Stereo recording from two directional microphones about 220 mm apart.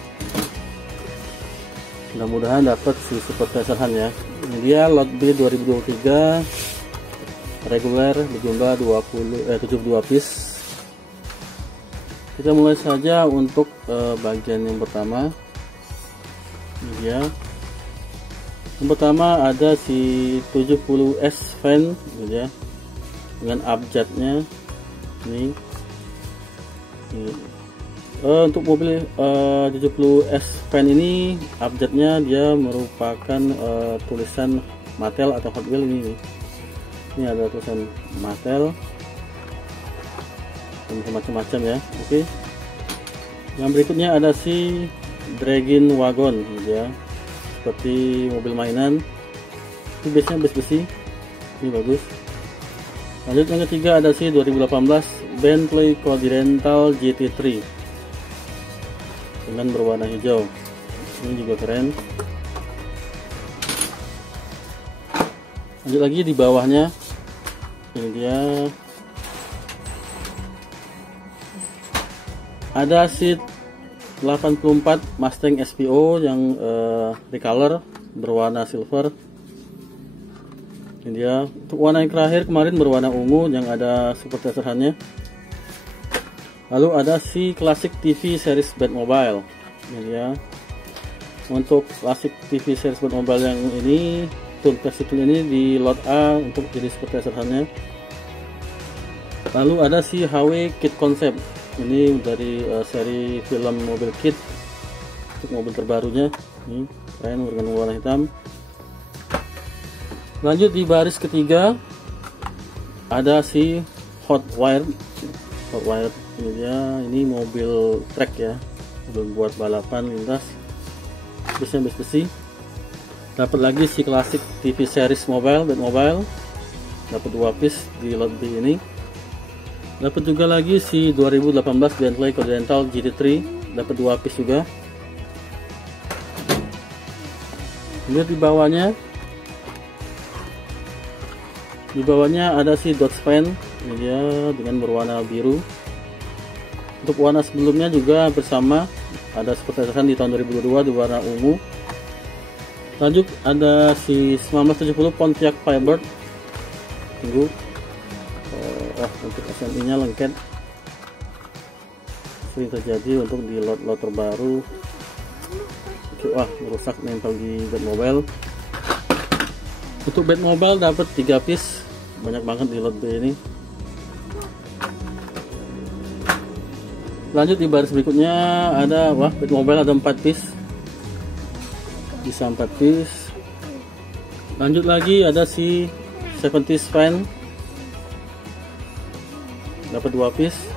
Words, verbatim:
Mudah-mudahan dapat si support casannya. Ini dia lot B dua ribu dua puluh tiga reguler berjumlah dua puluh eh tujuh puluh dua piece. Kita mulai saja untuk eh, bagian yang pertama. Ini dia. Yang pertama ada si tujuh puluh S fan, ini dia, dengan abjadnya. Ini. Ini. Uh, untuk mobil uh, tujuh puluh S fan ini abjadnya dia merupakan uh, tulisan Mattel atau Hot Wheels ini. Ini ada tulisan Mattel macam-macam ya. Oke. Okay. Yang berikutnya ada si Dragon Wagon ya. Seperti mobil mainan. Ini biasanya bus besi. Ini bagus. Lanjut yang ketiga ada si dua ribu delapan belas Bentley Continental G T tiga dengan berwarna hijau. Ini juga keren. Lanjut lagi di bawahnya. Ini dia. Ada si delapan puluh empat Mustang S P O yang uh, recolor berwarna silver. Ini dia. Untuk warna yang terakhir kemarin berwarna ungu yang ada support casannya. Lalu ada si Classic T V series Batmobile. Ini dia. Untuk Classic T V series Batmobile yang ini, tool versi ini di lot A untuk jadi support casannya. Lalu ada si H W Kit Concept. Ini dari uh, seri film mobil kit untuk mobil terbarunya. Ini keren dengan warna hitam. Lanjut di baris ketiga ada si Hot Wire. Hot Wire ini dia, ini mobil track ya, mobil buat balapan lintas. Biasanya bus besi. Dapat lagi si Classic T V series mobile Batmobile. Dapat dua piece di lot B ini. Dapat juga lagi si dua ribu delapan belas Bentley Continental G T tiga, dapat dua piece juga. Lihat di bawahnya. Di bawahnya ada si Dodge Fan, ini dia dengan berwarna biru. Untuk warna sebelumnya juga bersama, ada support casan di tahun dua ribu dua puluh dua di warna ungu. Lanjut ada si seribu sembilan ratus tujuh puluh Pontiac Firebird. Tunggu. Oh, untuk S M I nya lengket. Sering terjadi untuk di lot-lot terbaru. Oke, wah merusak nempel di Batmobile. Untuk Batmobile dapat tiga piece, banyak banget di lot B ini. Lanjut di baris berikutnya ada, wah Batmobile ada empat piece, bisa empat piece. Lanjut lagi ada si tujuh puluh fan. Dapat dua piece.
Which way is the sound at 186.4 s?
Centre (ahead or behind).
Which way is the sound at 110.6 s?
5° right (ahead or behind).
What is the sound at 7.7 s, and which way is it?
Speech, 10° right (ahead or behind).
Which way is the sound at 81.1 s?
5° right (ahead or behind).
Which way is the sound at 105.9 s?
Centre (ahead or behind).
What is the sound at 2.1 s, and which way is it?
Speech, centre (ahead or behind).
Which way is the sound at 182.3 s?
15° left (ahead or behind).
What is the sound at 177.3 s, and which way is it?
A man's voice, 5° right (ahead or behind).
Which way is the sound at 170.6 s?
30° right (ahead or behind).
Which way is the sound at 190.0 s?
Centre (ahead or behind).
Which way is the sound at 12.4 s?
10° right (ahead or behind).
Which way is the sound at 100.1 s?
5° right (ahead or behind).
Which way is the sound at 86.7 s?
15° right (ahead or behind).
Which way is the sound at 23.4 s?
5° right (ahead or behind).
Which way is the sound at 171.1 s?
5° right (ahead or behind).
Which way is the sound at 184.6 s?
35° right (ahead or behind).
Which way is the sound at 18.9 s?
5° right (ahead or behind).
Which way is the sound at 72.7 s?
5° right (ahead or behind).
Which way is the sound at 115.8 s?
Centre (ahead or behind).